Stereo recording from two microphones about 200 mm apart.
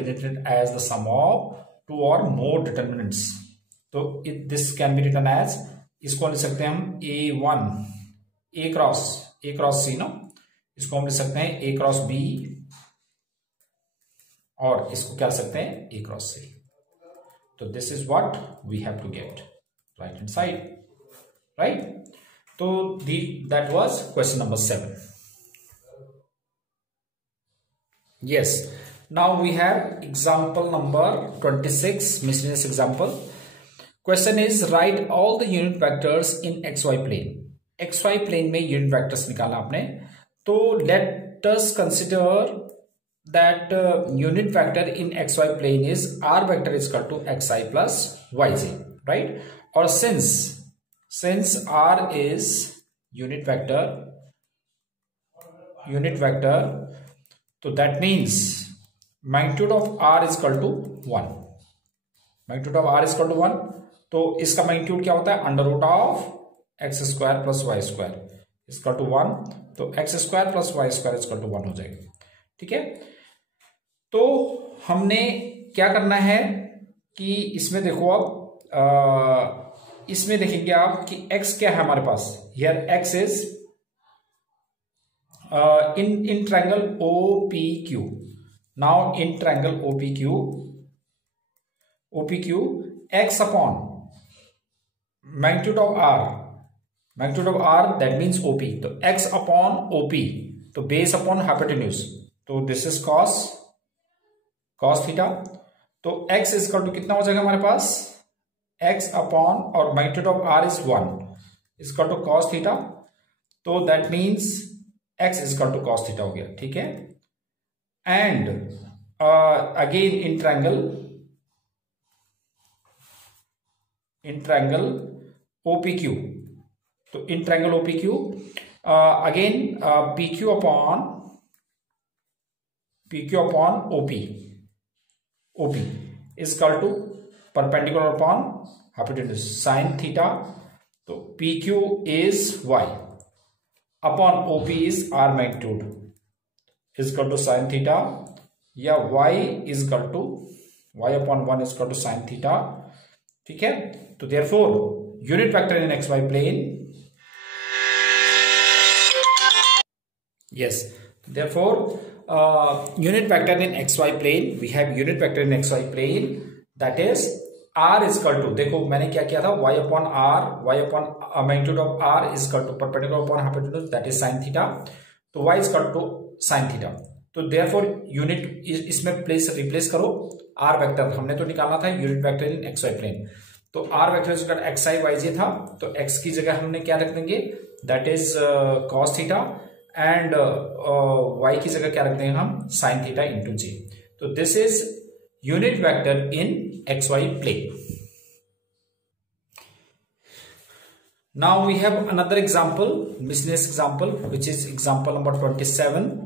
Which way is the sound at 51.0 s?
45° right (ahead or behind).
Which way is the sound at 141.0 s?
45° right (ahead or behind).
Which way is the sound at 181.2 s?
55° right (ahead or behind).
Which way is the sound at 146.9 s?
45° right (ahead or behind).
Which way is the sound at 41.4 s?
45° right (ahead or behind).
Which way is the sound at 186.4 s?
50° right (ahead or behind).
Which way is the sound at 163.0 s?
55° right (ahead or behind).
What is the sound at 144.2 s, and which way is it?
Speech, 45° right (ahead or behind).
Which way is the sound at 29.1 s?
55° right (ahead or behind).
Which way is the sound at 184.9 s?
55° right (ahead or behind).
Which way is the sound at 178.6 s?
50° right (ahead or behind).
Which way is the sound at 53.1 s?
45° right (ahead or behind).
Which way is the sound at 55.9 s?
45° right (ahead or behind).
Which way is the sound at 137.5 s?
45° right (ahead or behind).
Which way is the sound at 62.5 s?
45° right (ahead or behind).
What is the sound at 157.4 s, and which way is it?
Train, 50° right (ahead or behind).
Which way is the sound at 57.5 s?
45° right (ahead or behind).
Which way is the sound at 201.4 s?
55° right (ahead or behind).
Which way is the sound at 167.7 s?
50° right (ahead or behind).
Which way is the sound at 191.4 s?
55° right (ahead or behind).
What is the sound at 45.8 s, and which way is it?
Speech, 45° right (ahead or behind).